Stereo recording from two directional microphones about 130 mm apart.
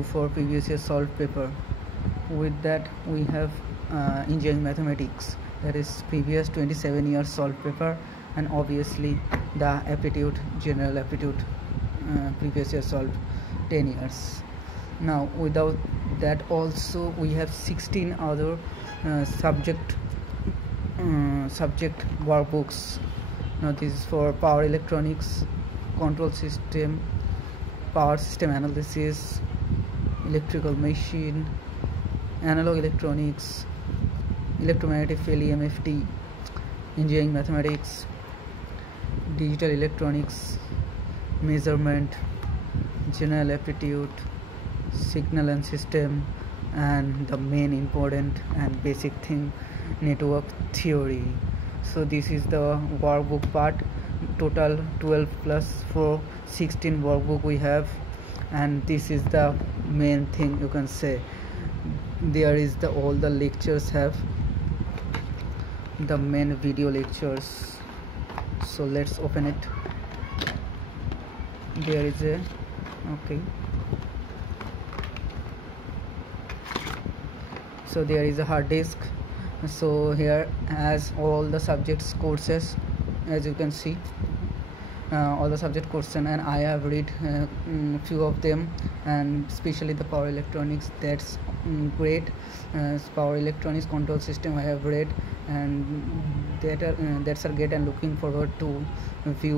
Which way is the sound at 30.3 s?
25° right (ahead or behind).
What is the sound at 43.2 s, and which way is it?
Speech, 25° right (ahead or behind).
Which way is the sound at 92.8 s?
25° right (ahead or behind).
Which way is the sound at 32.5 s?
25° right (ahead or behind).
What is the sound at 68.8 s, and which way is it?
Speech, 20° right (ahead or behind).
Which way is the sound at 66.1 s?
20° right (ahead or behind).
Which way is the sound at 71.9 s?
15° right (ahead or behind).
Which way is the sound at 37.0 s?
25° right (ahead or behind).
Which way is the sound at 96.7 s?
25° right (ahead or behind).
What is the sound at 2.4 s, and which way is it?
Speech, 20° right (ahead or behind).